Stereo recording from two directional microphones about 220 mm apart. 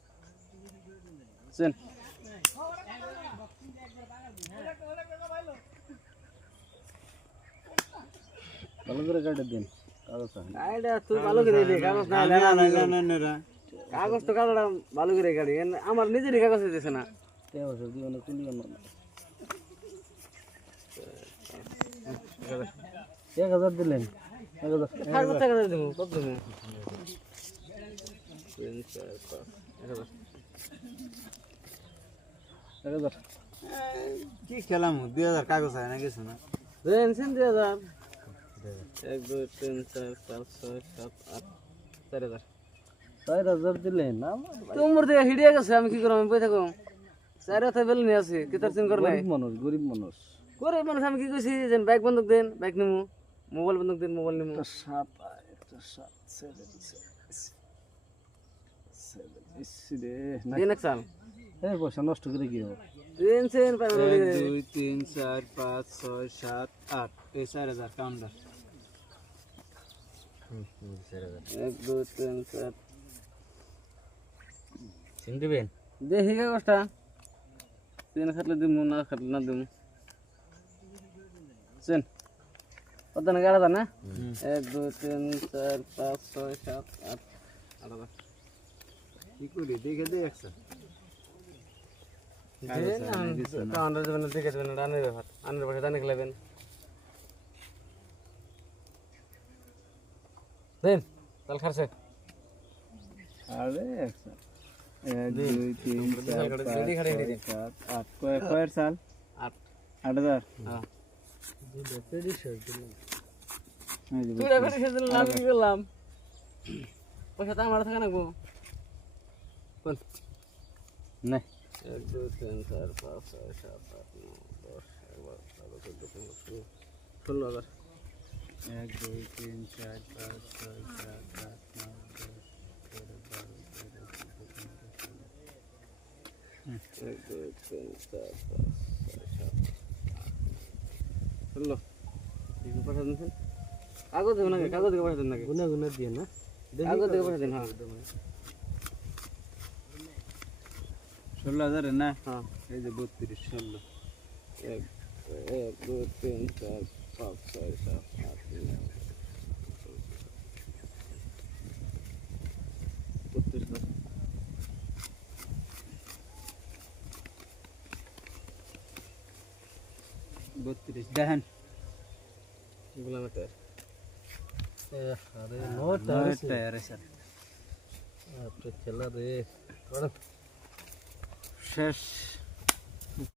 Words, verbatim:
বুঝছেন? ভালো করে কাটে দিন কাগজ। আইডা তুই ভালো করে দে কাগজ। না না না না না না কাগজ তো কাটটা ভালো করে কাটি। আমার নিজেরই কাগজ দিতেছে না। তে বছর দিওনা তুলি না। এক হাজার দিলেন। এক হাজার হাজার টাকা দেবো। কত দেবো? তিন চার পাঁচ এক হাজার। এক হাজার কি খেলাম? দুই হাজার কাগজ হয় না কিছু না। দেন সেন দুই হাজার। এক দুই তিন চার পাঁচ ছয় সাত আট চার হাজার। চার হাজার দিলেন না? তোমার দিয়ে হিড়িয়ে গেছে। আমি কি করব? আমি বই থাকো। চার হাজার বেল নিয়ে আসি। কি তার চিন করে নাই? মানুষ গরিব মানুষ। গরিব মানুষ আমি কি কইছি যে বাইক বন্ধক দেন, বাইক নিমু। মোবাইল বন্ধক দেন, মোবাইল নিমু। সাত একটা সাত সেভেন সেভেন ইসরে দিন একসাল। এই পয়সা নষ্ট করে কি হবে? তিন সেন পাই বলে দুই তিন চার পাঁচ ছয় সাত আট এই চার হাজার কাউন্টার। হুম চার হাজার। এক দুই তিন চার চিন দিবেন। দেখি কাগজটা। তিন খাটলে দিমু, না খাটলে না দিমু। বুঝছেন? কত না গাড়া না? এক দুই তিন চার পাঁচ ছয় সাত আট আট হাজার। কি করি দেখে দে একশো। কাউন্টার দেবেন, দেখে দেবেন। রানের ব্যাপার। আনের পাশে দানে খেলাবেন। দেন তাল খারছে। আরে একশো। এক দুই তিন চার পাঁচ ছয় সাত আট কয় কয় সাল? আট আট হাজার। হ্যাঁ পেডি শেষ দিলাম। তুই পেডি শেষ দিলাম। আমি কি করলাম? পয়সা তো আমার থাকে না গো। কোন না? এক দুই তিন চার পাঁচ ছয় সাত আট নয় দশ এগারো বারো চোদ্দ পনেরো ষোলো ষোলো হাজার। এক দুই তিন চার পাঁচ ছয় সাত আট নয় দশ এগারো বারো তেরো এক দুই তিন চার পাঁচ ছয় সাত আট ষোলো। পয়সা দিন। কাগজ দেবেন নাকি? কাগজ থেকে পয়সা দেন নাকি? গুনে গুনে দিয়ে না? কাগজ থেকে পয়সা দিন। হ্যাঁ ষোলো হাজার না? হ্যাঁ এই যে বত্রিশ ষোলো। এক এক দুই তিন চার পাঁচ ছয় সাত আট নয় বত্রিশ হাজার। বত্রিশ দেখেন এগুলো মিটার। আরে নোট টায়ার স্যার আপনি খেলা রে শেষ।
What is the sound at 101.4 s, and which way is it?
Speech, 25° left (ahead or behind).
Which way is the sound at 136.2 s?
20° right (ahead or behind).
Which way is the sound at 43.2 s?
5° right (ahead or behind).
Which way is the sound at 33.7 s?
25° left (ahead or behind).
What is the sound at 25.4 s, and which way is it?
Speech, 5° left (ahead or behind).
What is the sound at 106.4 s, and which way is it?
Speech, 20° left (ahead or behind).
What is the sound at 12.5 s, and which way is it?
Speech, 25° left (ahead or behind).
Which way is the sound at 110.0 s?
10° right (ahead or behind).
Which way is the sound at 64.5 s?
25° left (ahead or behind).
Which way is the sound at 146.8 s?
Centre (ahead or behind).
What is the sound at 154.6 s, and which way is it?
Speech, 5° right (ahead or behind).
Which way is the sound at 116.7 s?
5° left (ahead or behind).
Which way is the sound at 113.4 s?
10° right (ahead or behind).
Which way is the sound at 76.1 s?
10° right (ahead or behind).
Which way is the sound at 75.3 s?
10° left (ahead or behind).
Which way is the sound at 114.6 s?
20° left (ahead or behind).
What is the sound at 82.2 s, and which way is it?
Typing, 15° left (ahead or behind).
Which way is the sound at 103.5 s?
Centre (ahead or behind).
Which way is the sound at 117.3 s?
25° left (ahead or behind).